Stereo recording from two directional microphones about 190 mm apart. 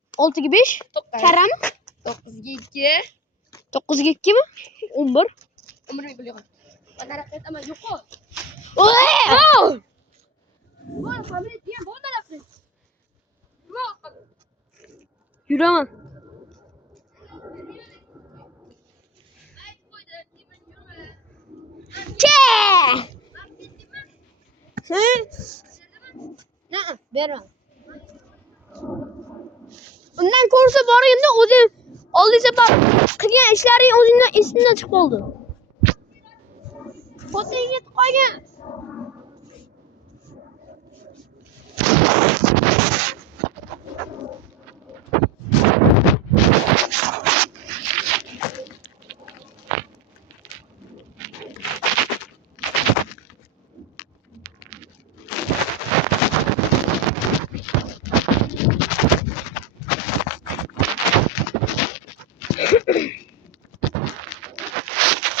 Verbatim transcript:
oltiga besh. Karami? to'qqizga ikki. to'qqizga ikki mi? o'n bir. o'n bir ming yo'q. Mana raqam ama yo'q. Oy! Voy, familiya ham bo'ldi raqam. Yuraman. Che! He? Na, bermam. Undan ko'rsa borganda o'zim oldingizda bak qilgan ishlaring o'zingdan esimdan chiqib qoldi. Xotinga qo'ygan.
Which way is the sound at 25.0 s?
40° right (ahead or behind).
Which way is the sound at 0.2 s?
45° left (ahead or behind).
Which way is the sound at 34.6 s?
35° left (ahead or behind).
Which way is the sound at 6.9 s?
40° left (ahead or behind).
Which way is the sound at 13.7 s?
Centre (ahead or behind).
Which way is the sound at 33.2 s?
15° left (ahead or behind).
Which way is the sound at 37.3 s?
30° right (ahead or behind).